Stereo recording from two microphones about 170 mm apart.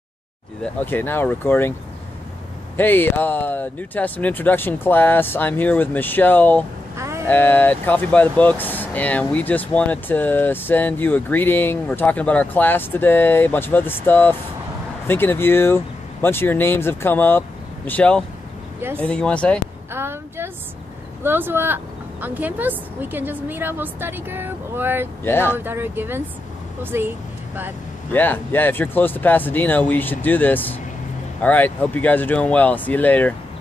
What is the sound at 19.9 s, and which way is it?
A woman's voice, 15° right (ahead or behind).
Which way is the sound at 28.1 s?
10° left (ahead or behind).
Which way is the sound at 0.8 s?
10° left (ahead or behind).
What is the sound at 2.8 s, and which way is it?
Speech, 10° left (ahead or behind).